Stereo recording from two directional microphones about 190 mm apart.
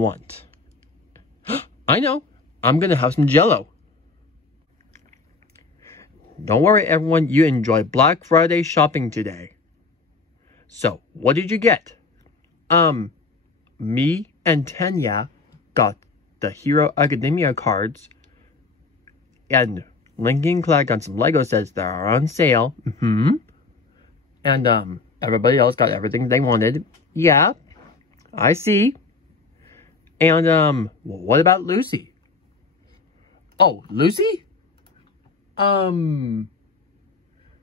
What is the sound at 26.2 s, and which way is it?
Speech, 15° left (ahead or behind).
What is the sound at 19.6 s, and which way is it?
Speech, 15° left (ahead or behind).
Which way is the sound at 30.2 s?
15° left (ahead or behind).